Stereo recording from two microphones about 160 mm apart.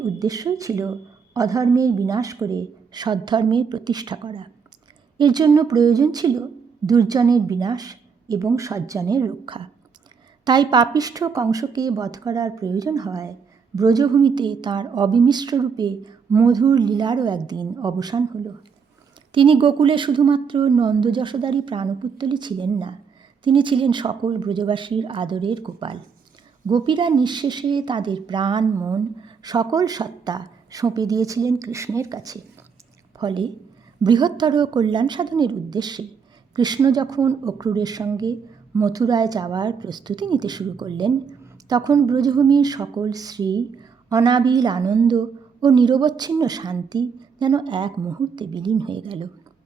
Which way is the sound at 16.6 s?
25° right (ahead or behind).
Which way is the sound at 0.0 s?
20° right (ahead or behind).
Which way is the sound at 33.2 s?
30° right (ahead or behind).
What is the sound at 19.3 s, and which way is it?
A woman's voice, 30° right (ahead or behind).